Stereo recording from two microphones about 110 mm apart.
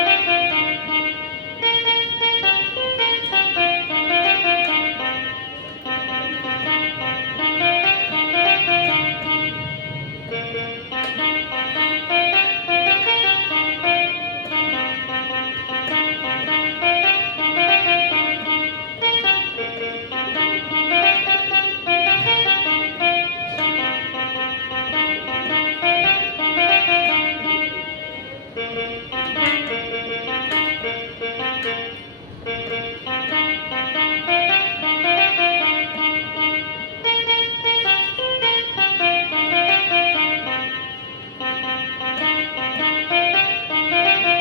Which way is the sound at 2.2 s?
35° left (ahead or behind).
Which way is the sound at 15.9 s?
35° left (ahead or behind).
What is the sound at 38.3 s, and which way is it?
Music, 35° left (ahead or behind).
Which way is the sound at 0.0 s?
40° left (ahead or behind).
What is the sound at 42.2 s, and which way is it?
Music, 35° left (ahead or behind).